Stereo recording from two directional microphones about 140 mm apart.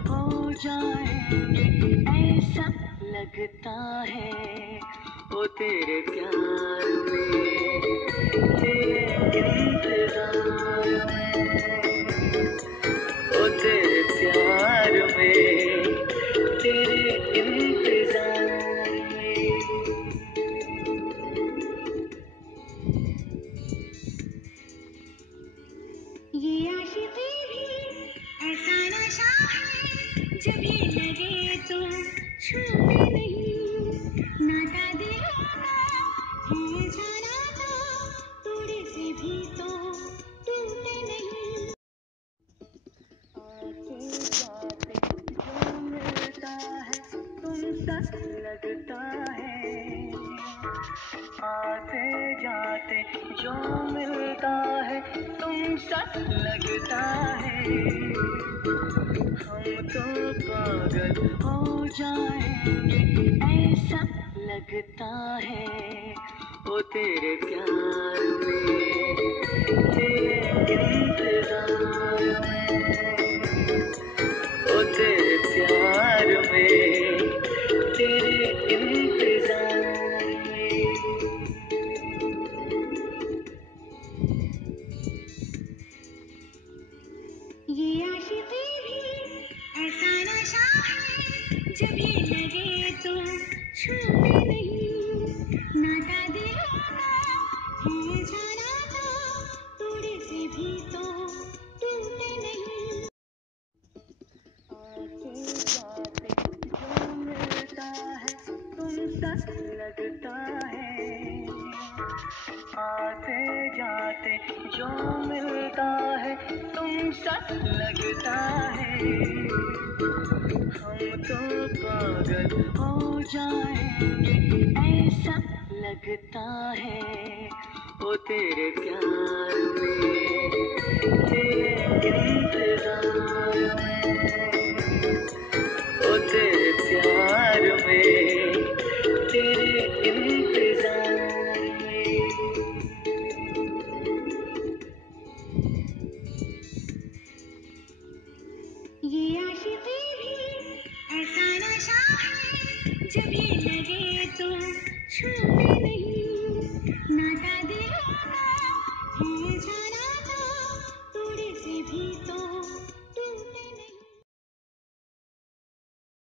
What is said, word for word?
हो जाएंगे ऐसा लगता है, ओ तेरे प्यार में, तेरे इंतजार में, ओ तेरे प्यार में, तेरे इंतजार में। ये आशिकी भी ऐसा नशा है, जब ये लगे तो छूटे नहीं, नाता दिलों का है ऐसा नाता, तोड़े से भी तो टूटे नहीं। आते जाते जो मिलता है तुमसे लगता है, आते जाते जो मिलता है तुमसे लगता है, हम तो पागल हो जाएंगे ऐसा लगता है, ओ तेरे प्यार में, तेरे इंतजार में, ओ तेरे प्यार में, तेरे इंतजार में। ये आशिकी भी ऐसा नशा है, जब ये लगे तो छूटे नहीं, नाता दिलों का है ऐसा नाता, तोड़े से भी तो टूटे नहीं। आते जाते जो मिलता है तुमसे लगता है, आते जाते जो मिलता है तुमसे लगता है, हम तो पागल हो जाएंगे ऐसा लगता है, ओ तेरे प्यार में, तेरे इंतजार में, ओ तेरे प्यार में, तेरे इंतजार में। ये आशिकी भी ऐसा नशा है, जब ये लगे तो छूटे नहीं, नाता दिलों का है ऐसा नाता, तोड़े से भी तो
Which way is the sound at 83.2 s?
20° left (ahead or behind).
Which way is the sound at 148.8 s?
55° left (ahead or behind).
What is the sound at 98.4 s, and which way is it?
Music, 55° left (ahead or behind).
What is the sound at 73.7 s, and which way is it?
Music, 15° right (ahead or behind).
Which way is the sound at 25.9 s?
50° left (ahead or behind).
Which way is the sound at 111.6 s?
5° right (ahead or behind).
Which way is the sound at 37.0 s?
55° left (ahead or behind).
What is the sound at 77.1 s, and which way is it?
Music, 5° right (ahead or behind).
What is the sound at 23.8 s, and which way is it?
Music, 45° left (ahead or behind).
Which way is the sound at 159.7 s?
55° left (ahead or behind).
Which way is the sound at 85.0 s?
45° left (ahead or behind).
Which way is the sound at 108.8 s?
15° right (ahead or behind).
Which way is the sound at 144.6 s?
20° left (ahead or behind).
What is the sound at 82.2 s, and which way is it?
Music, 45° left (ahead or behind).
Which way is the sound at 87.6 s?
50° left (ahead or behind).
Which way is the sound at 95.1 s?
60° left (ahead or behind).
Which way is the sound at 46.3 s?
5° right (ahead or behind).